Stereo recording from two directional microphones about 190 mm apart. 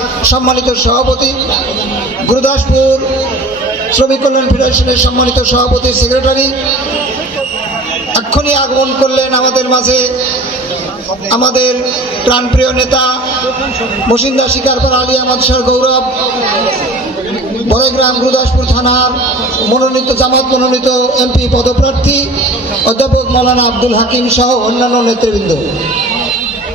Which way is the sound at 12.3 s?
25° left (ahead or behind).